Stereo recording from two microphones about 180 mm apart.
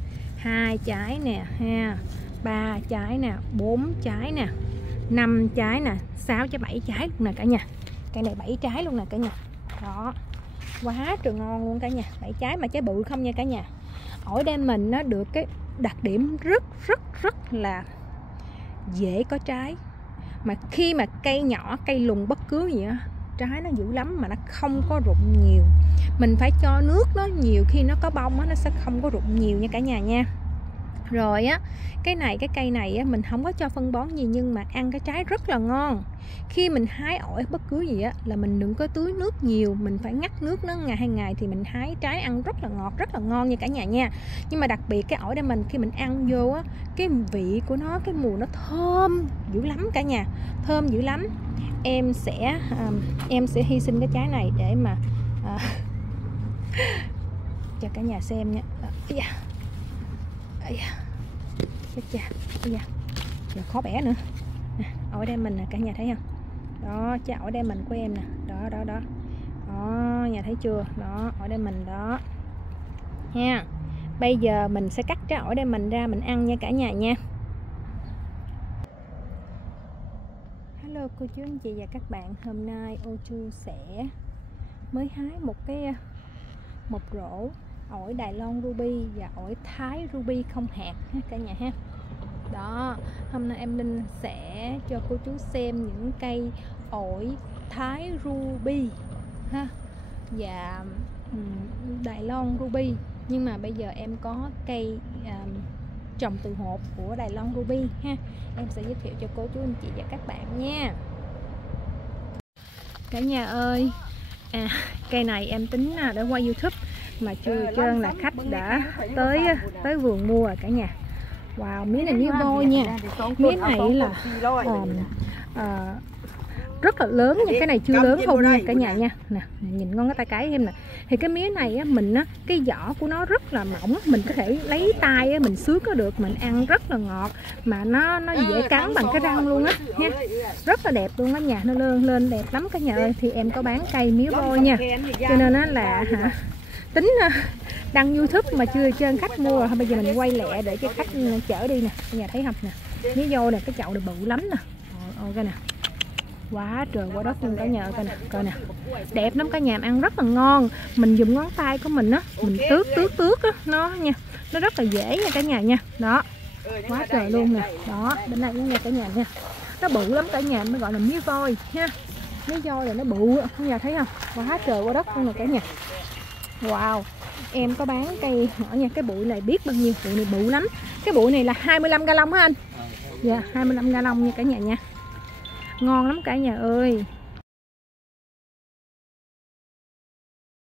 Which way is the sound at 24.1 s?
Centre (ahead or behind).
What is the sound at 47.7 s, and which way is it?
Speech, 5° right (ahead or behind).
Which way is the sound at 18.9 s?
Centre (ahead or behind).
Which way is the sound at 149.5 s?
5° right (ahead or behind).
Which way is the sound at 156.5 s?
5° right (ahead or behind).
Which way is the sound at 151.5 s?
10° right (ahead or behind).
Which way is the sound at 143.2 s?
15° right (ahead or behind).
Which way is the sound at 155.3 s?
5° right (ahead or behind).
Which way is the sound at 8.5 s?
Centre (ahead or behind).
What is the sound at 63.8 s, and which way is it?
Speech, centre (ahead or behind).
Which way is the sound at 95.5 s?
5° right (ahead or behind).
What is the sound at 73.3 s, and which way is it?
Speech, 5° right (ahead or behind).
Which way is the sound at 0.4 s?
Centre (ahead or behind).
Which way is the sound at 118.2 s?
10° right (ahead or behind).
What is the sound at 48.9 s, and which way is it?
Speech, 5° left (ahead or behind).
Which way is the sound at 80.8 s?
15° right (ahead or behind).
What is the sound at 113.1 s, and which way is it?
Speech, 5° right (ahead or behind).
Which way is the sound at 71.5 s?
5° right (ahead or behind).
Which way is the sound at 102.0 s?
5° right (ahead or behind).